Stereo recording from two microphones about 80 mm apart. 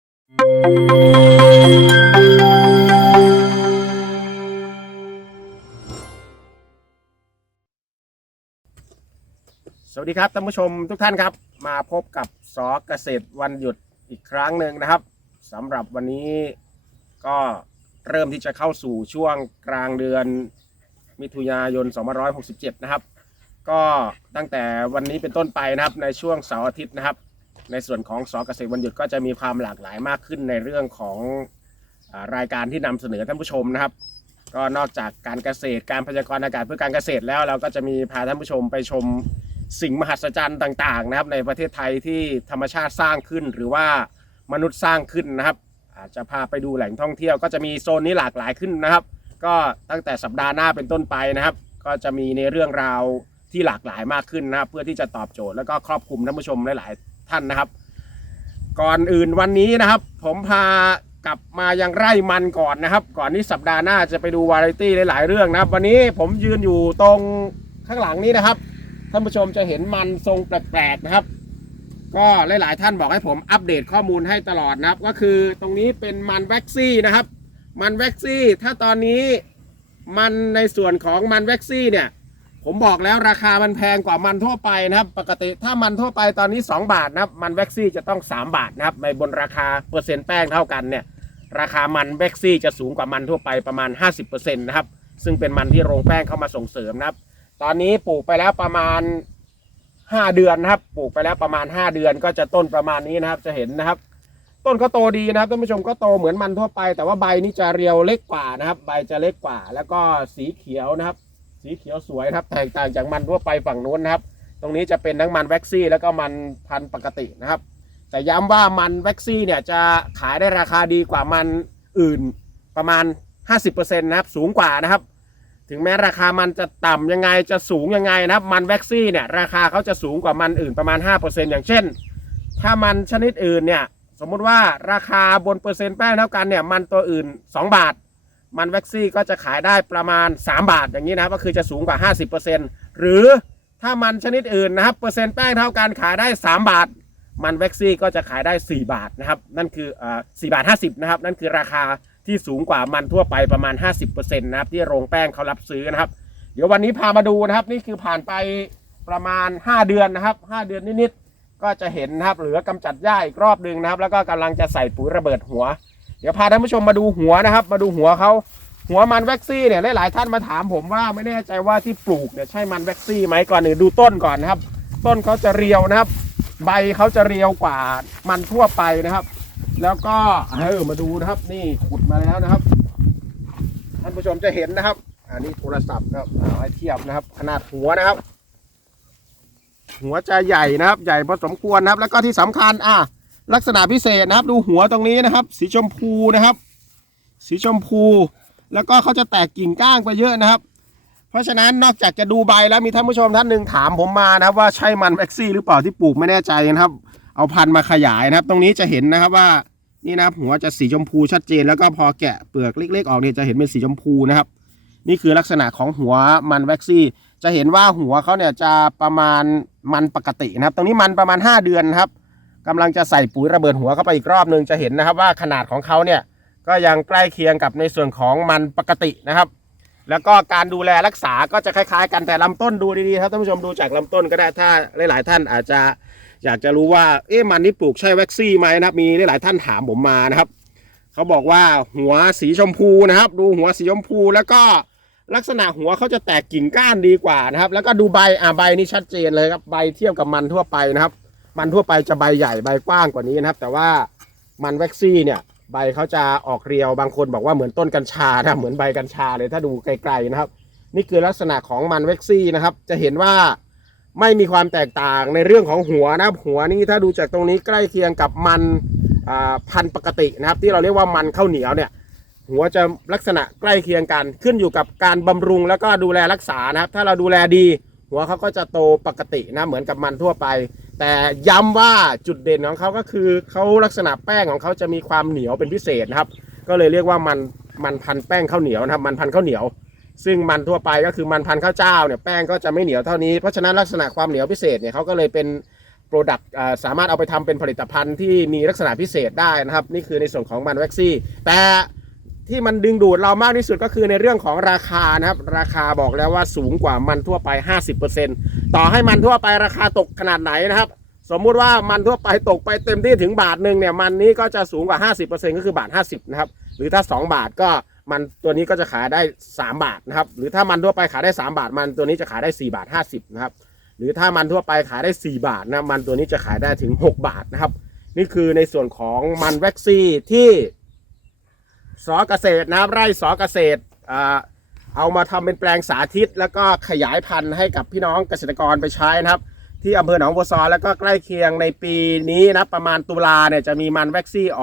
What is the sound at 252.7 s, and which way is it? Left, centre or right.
Speech, right.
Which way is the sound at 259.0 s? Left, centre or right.
Right.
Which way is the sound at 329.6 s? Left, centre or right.
Right.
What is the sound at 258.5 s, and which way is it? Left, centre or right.
A man's voice, right.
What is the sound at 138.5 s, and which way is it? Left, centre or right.
Speech, left.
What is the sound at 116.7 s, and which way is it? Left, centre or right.
A man's voice, left.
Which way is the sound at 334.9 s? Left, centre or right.
Right.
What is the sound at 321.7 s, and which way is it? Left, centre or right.
Speech, right.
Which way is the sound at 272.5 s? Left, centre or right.
Centre.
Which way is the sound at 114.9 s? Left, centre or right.
Centre.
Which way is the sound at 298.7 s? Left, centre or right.
Right.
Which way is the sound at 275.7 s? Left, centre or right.
Right.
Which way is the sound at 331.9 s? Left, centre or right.
Right.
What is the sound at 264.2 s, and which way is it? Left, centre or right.
A man's voice, right.